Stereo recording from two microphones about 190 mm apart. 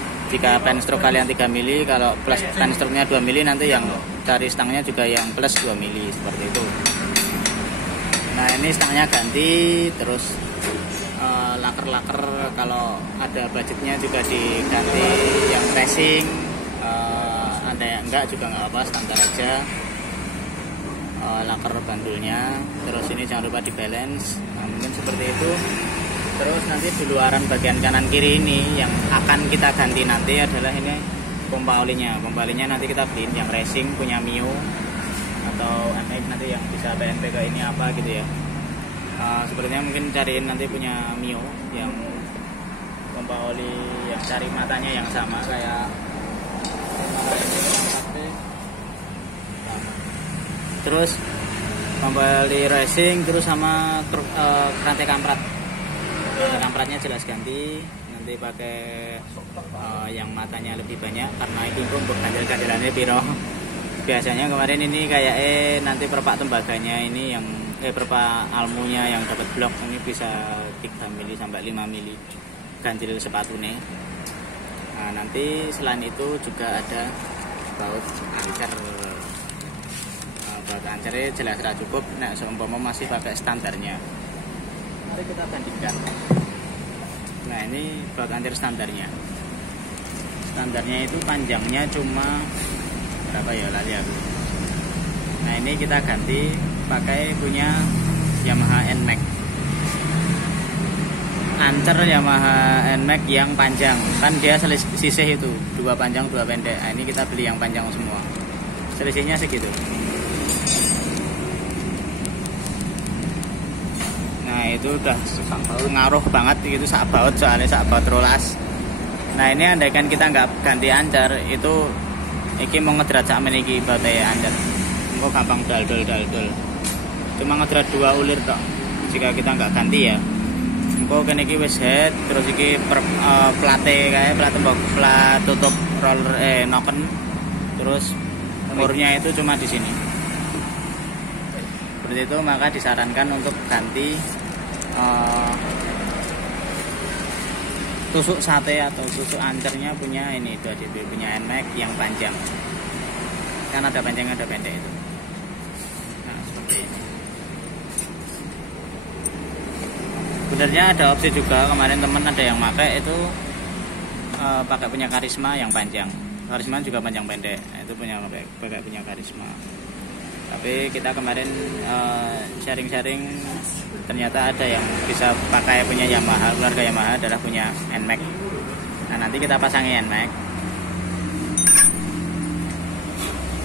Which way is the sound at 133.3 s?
55° right (ahead or behind).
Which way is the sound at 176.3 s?
60° right (ahead or behind).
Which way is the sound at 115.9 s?
50° right (ahead or behind).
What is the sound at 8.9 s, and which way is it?
Speech, 50° right (ahead or behind).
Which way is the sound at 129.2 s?
45° right (ahead or behind).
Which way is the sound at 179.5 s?
60° right (ahead or behind).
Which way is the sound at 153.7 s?
55° right (ahead or behind).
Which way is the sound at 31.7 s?
45° right (ahead or behind).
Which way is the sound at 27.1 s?
50° right (ahead or behind).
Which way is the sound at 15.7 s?
50° right (ahead or behind).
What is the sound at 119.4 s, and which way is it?
Speech, 60° right (ahead or behind).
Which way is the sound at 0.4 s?
50° right (ahead or behind).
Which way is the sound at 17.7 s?
45° right (ahead or behind).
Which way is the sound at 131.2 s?
60° right (ahead or behind).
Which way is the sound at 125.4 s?
45° right (ahead or behind).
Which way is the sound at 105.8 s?
60° right (ahead or behind).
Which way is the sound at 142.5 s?
55° right (ahead or behind).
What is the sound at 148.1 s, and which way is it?
Speech, 50° right (ahead or behind).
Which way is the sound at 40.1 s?
45° right (ahead or behind).